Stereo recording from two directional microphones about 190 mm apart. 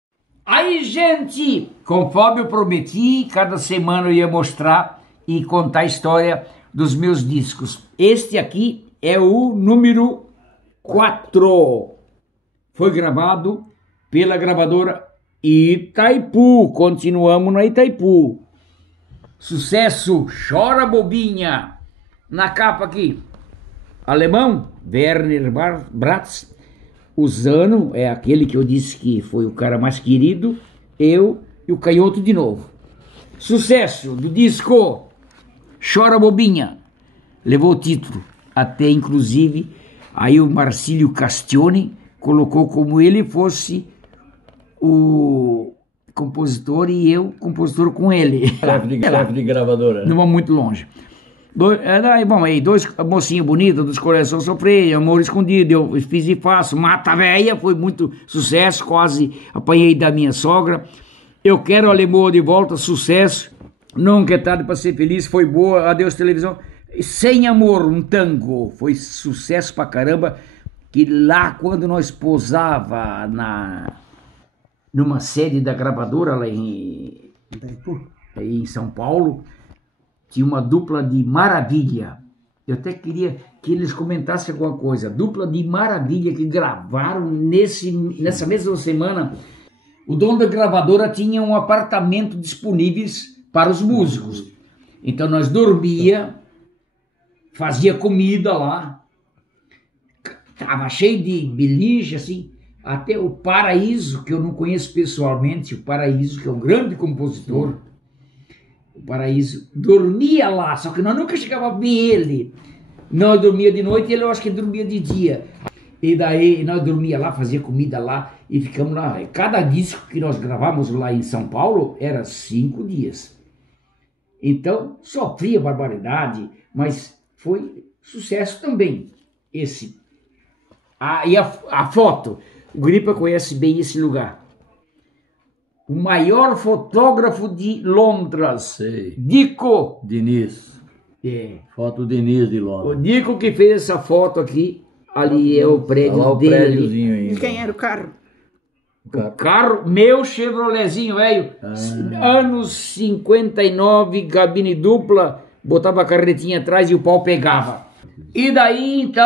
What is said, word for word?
Aí, gente, conforme eu prometi, cada semana eu ia mostrar e contar a história dos meus discos. Este aqui é o número quatro. Foi gravado pela gravadora Itaipu. Continuamos na Itaipu. Sucesso, Chora Bobinha. Na capa aqui, alemão, Werner Bratz. O Zano é aquele que eu disse que foi o cara mais querido. Eu e o Canhoto de novo. Sucesso do disco Chora Bobinha. Levou o título. Até inclusive aí o Marcílio Castione colocou como ele fosse o compositor e eu compositor com ele. Chefe de, chefe de gravadora. Não vamos muito longe. Do, é, bom, aí, dois mocinhos bonitos, dos coração sofrer, Amor Escondido, eu fiz e faço, Mata Véia, foi muito sucesso, quase apanhei da minha sogra. Eu Quero Alemão de Volta, sucesso. Nunca é tarde para ser feliz, foi boa, Adeus Televisão. Sem Amor, um tango, foi sucesso pra caramba, que lá quando nós posava na, numa sede da gravadora lá em, em São Paulo, tinha uma dupla de maravilha. Eu até queria que eles comentassem alguma coisa. Dupla de maravilha que gravaram nesse, nessa mesma semana. O dono da gravadora tinha um apartamento disponível para os músicos. Então nós dormia, fazia comida lá. Tava cheio de beliche, assim. Até o Paraíso, que eu não conheço pessoalmente, o Paraíso, que é um grande compositor. O Paraíso dormia lá, só que nós nunca chegávamos a ver ele. Nós dormia de noite e ele, eu acho que dormia de dia. E daí nós dormia lá, fazia comida lá e ficamos lá. Cada disco que nós gravamos lá em São Paulo era cinco dias. Então sofria barbaridade, mas foi sucesso também. Esse. Ah, e a, a foto. O Gripa conhece bem esse lugar. O maior fotógrafo de Londres, Sei. Dico Diniz. É. Foto Diniz de Londres. O Dico que fez essa foto aqui, ali é o prédio tá o dele. E quem era o carro? O carro, o carro meu Chevroletzinho velho, ah. anos cinquenta e nove, cabine dupla, botava a carretinha atrás e o pau pegava. E daí então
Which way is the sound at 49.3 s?
40° right (ahead or behind).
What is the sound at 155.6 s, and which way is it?
Speech, 55° left (ahead or behind).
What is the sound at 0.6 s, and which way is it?
Speech, 25° left (ahead or behind).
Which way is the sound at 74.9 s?
10° left (ahead or behind).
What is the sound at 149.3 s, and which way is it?
Speech, 50° left (ahead or behind).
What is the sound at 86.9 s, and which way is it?
Speech, 45° left (ahead or behind).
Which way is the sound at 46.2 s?
50° left (ahead or behind).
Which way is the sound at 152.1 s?
40° left (ahead or behind).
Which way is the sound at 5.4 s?
5° left (ahead or behind).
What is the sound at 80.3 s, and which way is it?
Speech, 10° left (ahead or behind).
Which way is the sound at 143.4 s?
50° left (ahead or behind).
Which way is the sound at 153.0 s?
55° left (ahead or behind).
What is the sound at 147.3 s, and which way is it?
Speech, centre (ahead or behind).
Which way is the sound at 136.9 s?
50° left (ahead or behind).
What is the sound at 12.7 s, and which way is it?
Speech, 35° left (ahead or behind).